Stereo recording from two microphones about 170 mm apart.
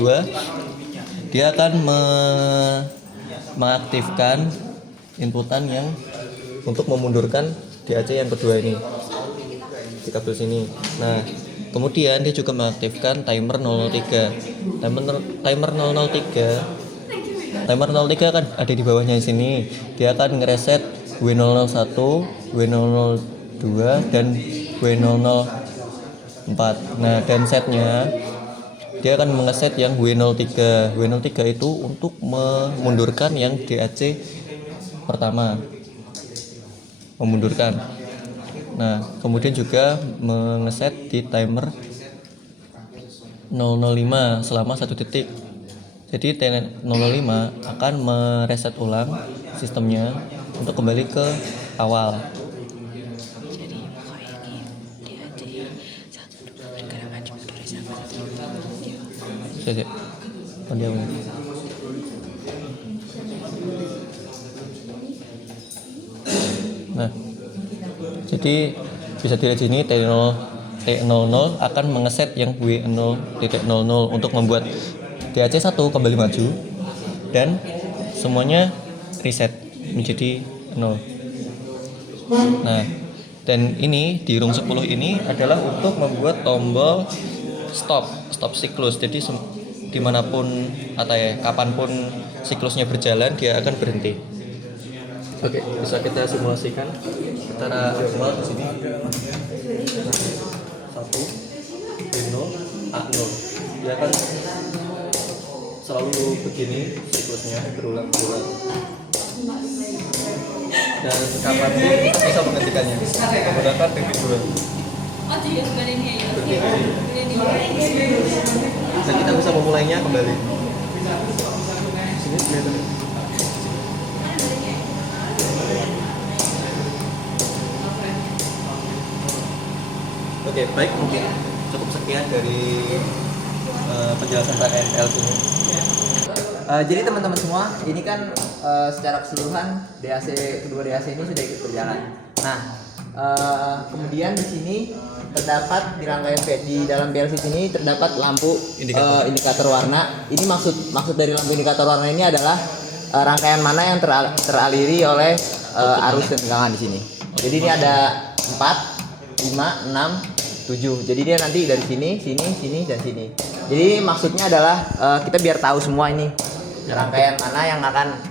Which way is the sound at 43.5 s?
45° left (ahead or behind).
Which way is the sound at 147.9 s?
40° left (ahead or behind).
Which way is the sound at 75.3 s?
35° left (ahead or behind).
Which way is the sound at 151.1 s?
35° left (ahead or behind).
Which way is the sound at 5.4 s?
55° left (ahead or behind).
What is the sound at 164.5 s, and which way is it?
Speech, 15° left (ahead or behind).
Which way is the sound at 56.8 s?
25° right (ahead or behind).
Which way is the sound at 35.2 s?
50° left (ahead or behind).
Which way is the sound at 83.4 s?
30° left (ahead or behind).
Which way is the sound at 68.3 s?
30° left (ahead or behind).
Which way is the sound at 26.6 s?
40° left (ahead or behind).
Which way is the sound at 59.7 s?
40° left (ahead or behind).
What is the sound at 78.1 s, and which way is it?
A man's voice, 40° left (ahead or behind).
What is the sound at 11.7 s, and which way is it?
Speech, 30° left (ahead or behind).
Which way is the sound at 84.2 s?
35° left (ahead or behind).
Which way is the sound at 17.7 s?
35° left (ahead or behind).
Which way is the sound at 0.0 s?
45° left (ahead or behind).